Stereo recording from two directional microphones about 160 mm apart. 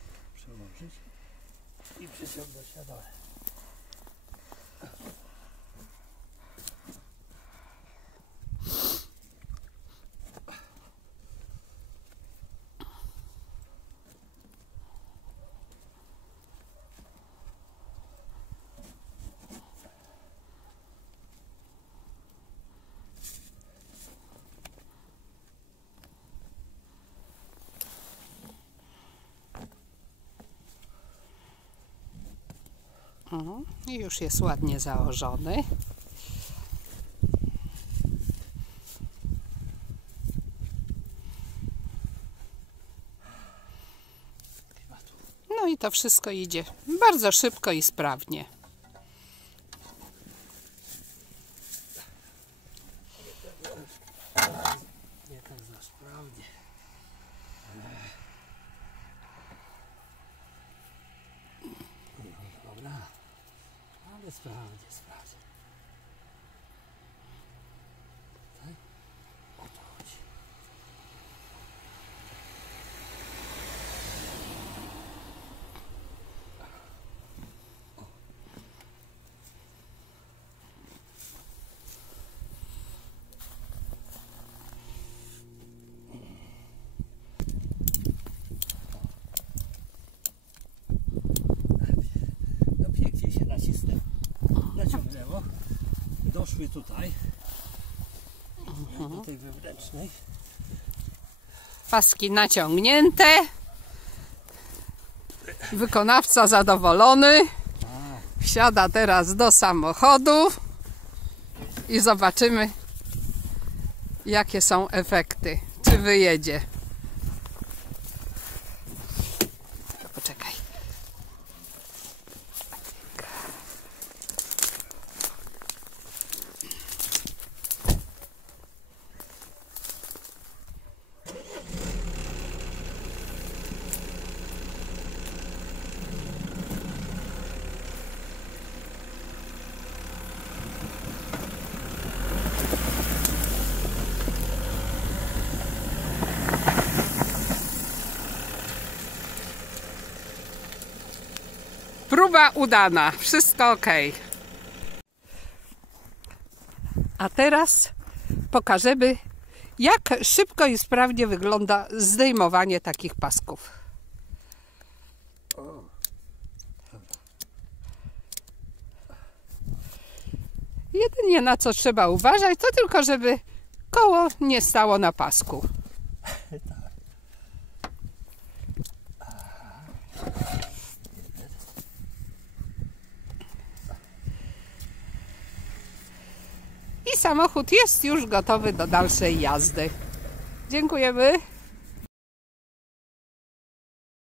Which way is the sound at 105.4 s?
Centre (ahead or behind).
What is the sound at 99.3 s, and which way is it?
Speech, 35° right (ahead or behind).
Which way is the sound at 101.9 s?
10° left (ahead or behind).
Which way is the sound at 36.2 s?
Centre (ahead or behind).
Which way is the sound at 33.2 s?
Centre (ahead or behind).